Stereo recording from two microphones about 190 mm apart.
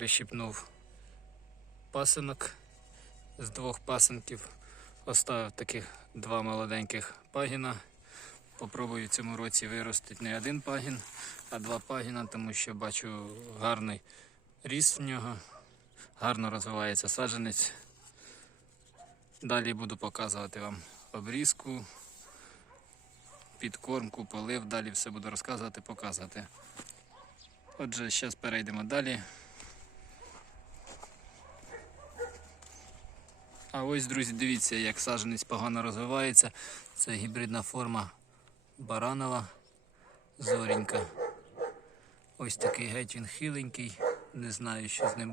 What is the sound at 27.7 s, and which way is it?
Speech, centre (ahead or behind).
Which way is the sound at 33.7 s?
5° left (ahead or behind).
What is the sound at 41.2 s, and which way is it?
Dog, 60° left (ahead or behind).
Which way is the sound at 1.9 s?
Centre (ahead or behind).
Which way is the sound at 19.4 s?
10° left (ahead or behind).